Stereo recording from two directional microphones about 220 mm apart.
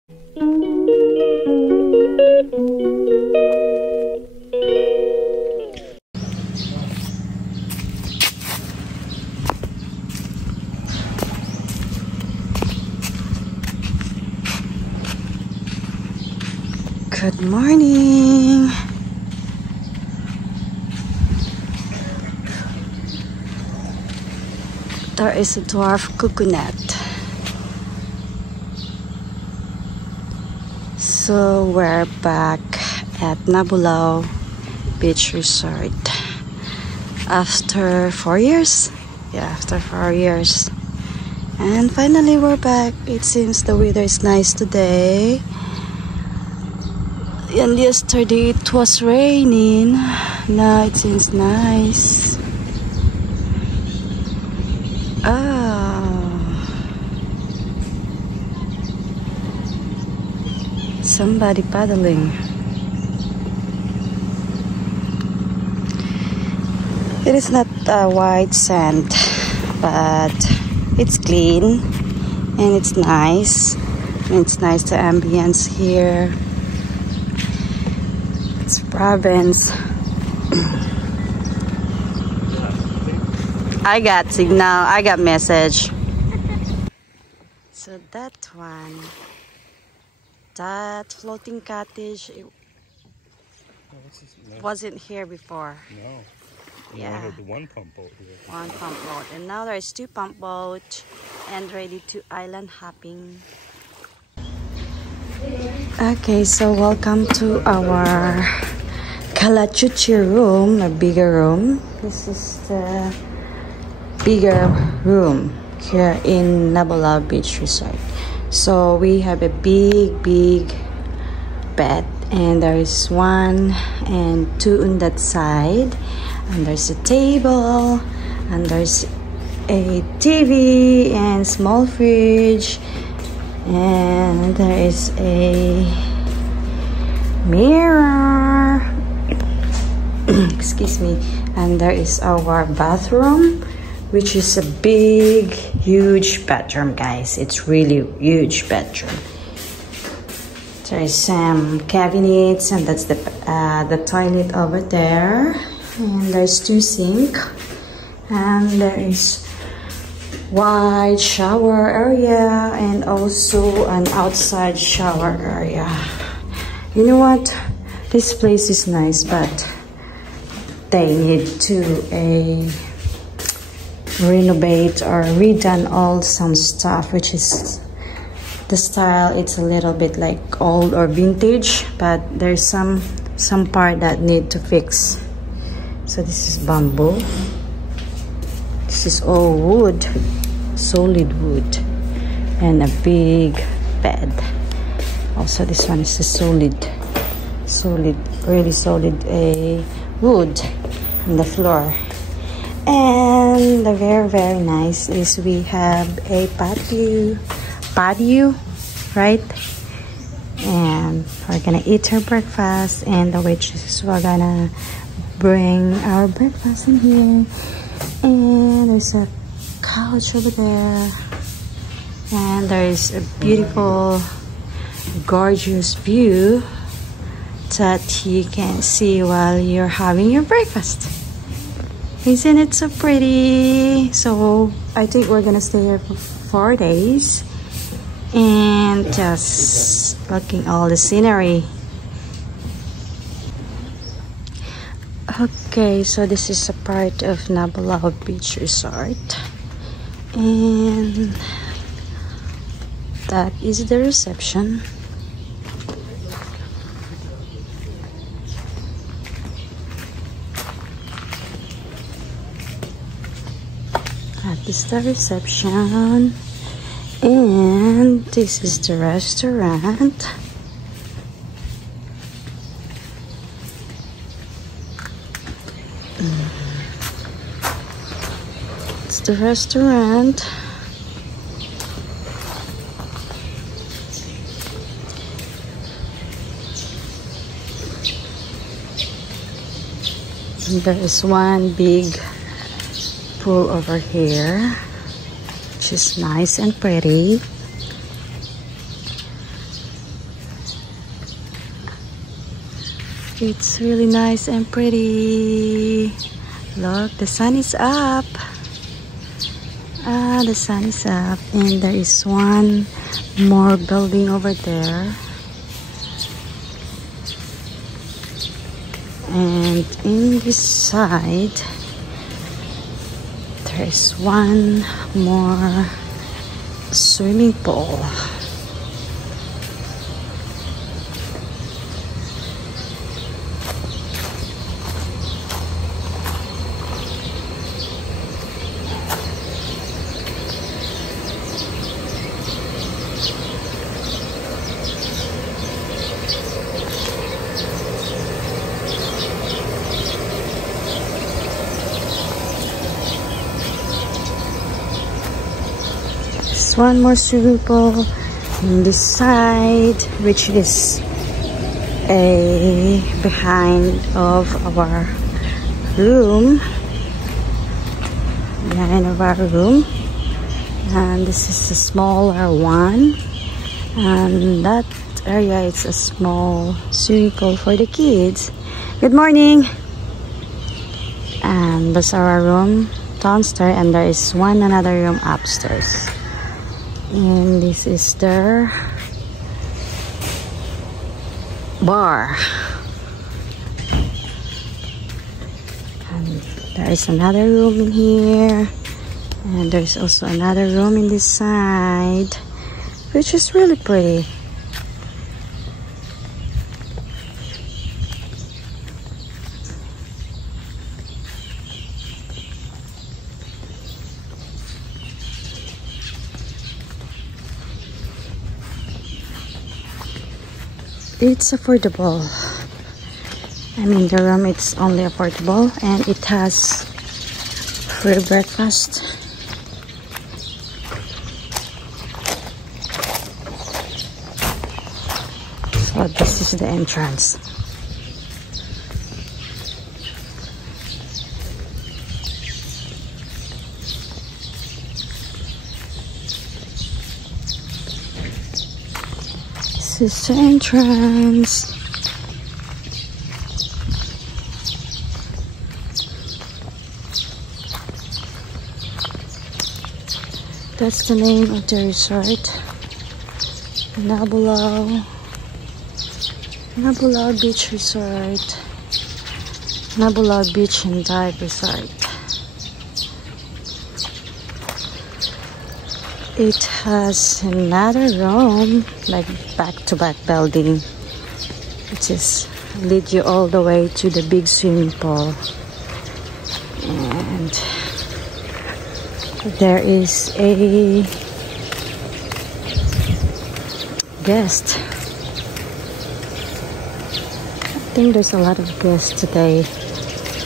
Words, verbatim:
Good morning. There is a dwarf coconut. So we're back at Nabulao Beach Resort after four years. Yeah, after four years. And finally we're back. It seems the weather is nice today. And yesterday it was raining. Now it seems nice. Oh, somebody paddling. It is not uh, white sand, but it's clean and it's nice. And it's nice, the ambience here. It's province. I got signal, I got message. So that one, that floating cottage, it no. wasn't here before. No. You yeah. Had the one pump boat here. One pump boat, and now there's two pump boats and ready to island hopping. Okay, so welcome to our Kalachuchi room, a bigger room. This is the bigger room here in Nabulao Beach Resort. So we have a big, big bed, and there is one and two on that side, and there's a table, and there's a T V and small fridge, and there is a mirror. Excuse me. And there is our bathroom, which is a big, huge bedroom, guys. It's really huge bedroom. There's some cabinets, and that's the uh, the toilet over there. And there's two sinks, and there is wide shower area and also an outside shower area. You know what? This place is nice, but they need to a renovate or redone all some stuff, which is the style. It's a little bit like old or vintage, but there's some some part that need to fix. So this is bamboo. This is all wood, solid wood, and a big bed. Also this one is a solid solid really solid a wood on the floor. And the very very nice is we have a patio patio right, and we're gonna eat our breakfast, and the waitresses were gonna bring our breakfast in here. And there's a couch over there, and there's a beautiful gorgeous view that you can see while you're having your breakfast. Isn't it so pretty? So I think we're gonna stay here for four days and just looking all the scenery. Okay, so this is a part of Nabulao Beach Resort, and that is the reception. This is the reception, and this is the restaurant. It's the restaurant. And there is one big pool over here, which is nice and pretty. It's really nice and pretty. Look, the sun is up. Ah, the sun is up. And there is one more building over there. And in this side, there's one more swimming pool. One more swimming pool on this side, which is a behind of our room, behind of our room, and this is a smaller one, and that area is a small swimming pool for the kids. Good morning. And that's our room downstairs, and there is one another room upstairs. And this is their bar. And there is another room in here. And there's also another room in this side, which is really pretty. It's affordable. I mean, the room, it's only affordable, and it has free breakfast. So this is the entrance. This is the entrance. That's the name of the resort. Nabulao. Nabulao Beach Resort. Nabulao Beach and Dive Resort. It has another room, like back-to-back building, which is lead you all the way to the big swimming pool. And there is a guest. I think there's a lot of guests today.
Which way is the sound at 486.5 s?
Centre (ahead or behind).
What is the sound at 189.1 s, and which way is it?
A woman's voice, 15° left (ahead or behind).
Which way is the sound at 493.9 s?
5° left (ahead or behind).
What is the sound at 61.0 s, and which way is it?
Speech, 5° right (ahead or behind).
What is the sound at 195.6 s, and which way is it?
A woman's voice, 5° left (ahead or behind).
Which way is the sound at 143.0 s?
5° left (ahead or behind).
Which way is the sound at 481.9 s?
Centre (ahead or behind).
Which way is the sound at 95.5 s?
5° left (ahead or behind).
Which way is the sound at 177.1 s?
50° left (ahead or behind).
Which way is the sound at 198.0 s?
5° left (ahead or behind).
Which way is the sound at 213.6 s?
25° left (ahead or behind).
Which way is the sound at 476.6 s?
5° left (ahead or behind).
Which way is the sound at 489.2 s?
Centre (ahead or behind).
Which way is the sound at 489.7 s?
20° left (ahead or behind).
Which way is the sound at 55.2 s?
5° right (ahead or behind).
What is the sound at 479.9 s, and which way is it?
Speech, centre (ahead or behind).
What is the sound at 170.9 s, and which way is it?
A woman's voice, 10° left (ahead or behind).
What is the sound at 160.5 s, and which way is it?
Speech, 5° left (ahead or behind).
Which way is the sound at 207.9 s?
5° left (ahead or behind).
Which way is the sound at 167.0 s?
10° left (ahead or behind).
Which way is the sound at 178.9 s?
20° left (ahead or behind).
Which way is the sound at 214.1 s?
Centre (ahead or behind).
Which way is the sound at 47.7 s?
Centre (ahead or behind).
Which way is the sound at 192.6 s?
Centre (ahead or behind).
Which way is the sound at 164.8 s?
5° left (ahead or behind).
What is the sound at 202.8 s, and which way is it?
A woman's voice, 5° left (ahead or behind).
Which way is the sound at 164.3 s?
35° left (ahead or behind).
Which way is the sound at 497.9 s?
Centre (ahead or behind).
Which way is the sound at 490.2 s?
5° left (ahead or behind).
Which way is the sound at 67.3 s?
Centre (ahead or behind).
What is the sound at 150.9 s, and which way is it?
A woman's voice, centre (ahead or behind).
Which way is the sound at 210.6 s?
10° left (ahead or behind).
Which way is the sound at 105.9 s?
Centre (ahead or behind).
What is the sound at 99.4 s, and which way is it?
A woman's voice, centre (ahead or behind).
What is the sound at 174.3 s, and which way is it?
A woman's voice, 5° left (ahead or behind).